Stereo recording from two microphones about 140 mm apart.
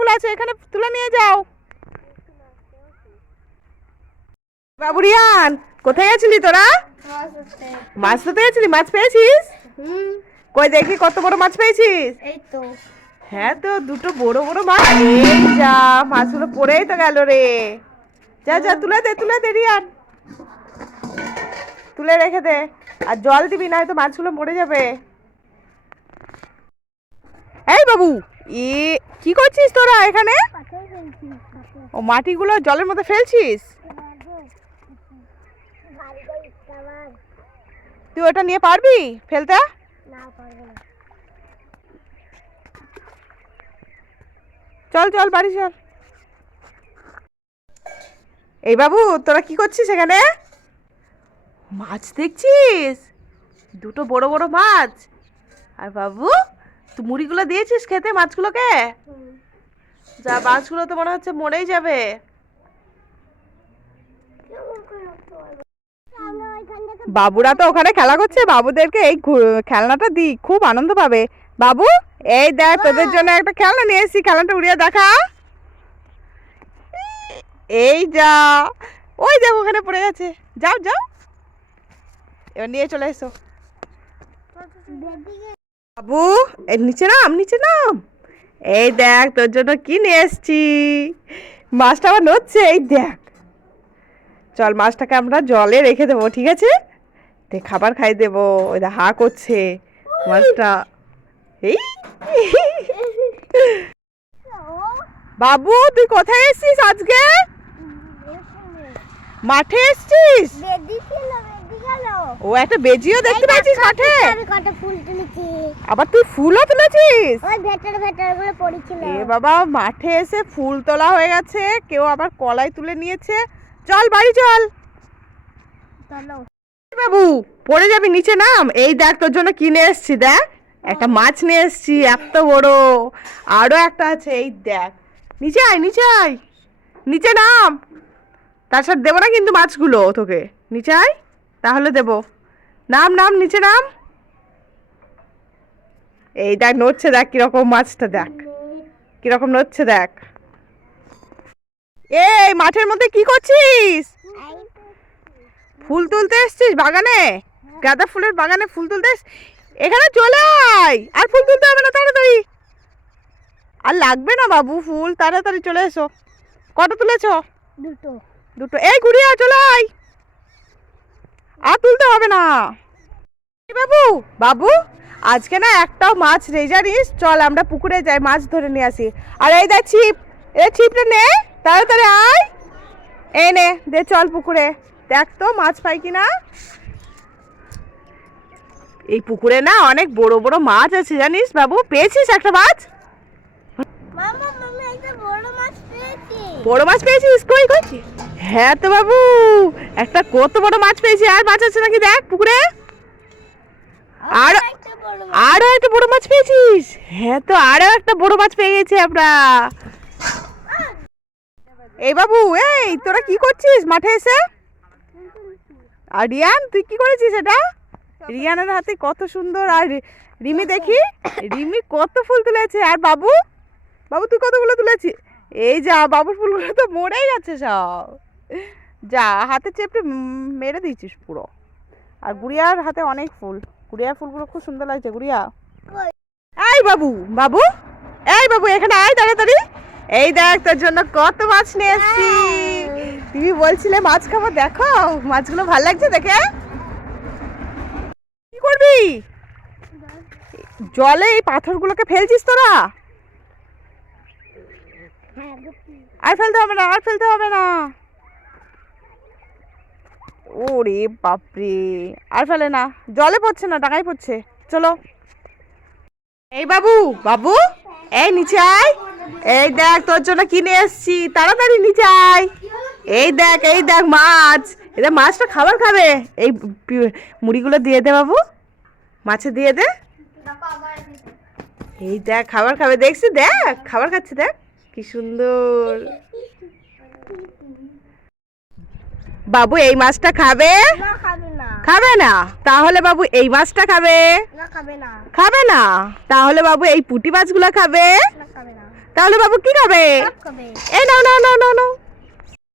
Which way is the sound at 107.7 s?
35° left (ahead or behind).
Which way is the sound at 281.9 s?
5° left (ahead or behind).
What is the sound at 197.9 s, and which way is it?
Speech, 10° right (ahead or behind).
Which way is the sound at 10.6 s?
15° left (ahead or behind).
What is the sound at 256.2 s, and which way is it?
Speech, 15° left (ahead or behind).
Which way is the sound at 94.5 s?
5° left (ahead or behind).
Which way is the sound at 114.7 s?
50° left (ahead or behind).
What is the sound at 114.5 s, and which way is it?
Speech, 35° left (ahead or behind).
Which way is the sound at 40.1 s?
15° right (ahead or behind).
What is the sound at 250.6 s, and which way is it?
Oink, 15° right (ahead or behind).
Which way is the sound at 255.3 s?
55° right (ahead or behind).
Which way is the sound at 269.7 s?
Centre (ahead or behind).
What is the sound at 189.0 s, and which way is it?
Speech, 5° right (ahead or behind).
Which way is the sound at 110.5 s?
20° left (ahead or behind).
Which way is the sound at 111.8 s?
20° left (ahead or behind).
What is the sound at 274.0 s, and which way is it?
A woman's voice, 5° right (ahead or behind).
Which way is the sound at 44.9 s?
20° left (ahead or behind).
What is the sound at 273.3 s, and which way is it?
Speech, 25° right (ahead or behind).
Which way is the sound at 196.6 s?
10° right (ahead or behind).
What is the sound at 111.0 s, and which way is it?
A child's voice, 40° left (ahead or behind).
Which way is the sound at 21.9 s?
15° left (ahead or behind).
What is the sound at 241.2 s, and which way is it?
A woman's voice, 5° left (ahead or behind).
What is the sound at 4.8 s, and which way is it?
Speech, 15° left (ahead or behind).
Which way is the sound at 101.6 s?
Centre (ahead or behind).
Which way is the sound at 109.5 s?
Centre (ahead or behind).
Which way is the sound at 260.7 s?
15° left (ahead or behind).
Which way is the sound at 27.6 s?
10° left (ahead or behind).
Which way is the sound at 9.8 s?
40° left (ahead or behind).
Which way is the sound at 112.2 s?
40° left (ahead or behind).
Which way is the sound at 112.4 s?
Centre (ahead or behind).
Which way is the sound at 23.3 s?
10° left (ahead or behind).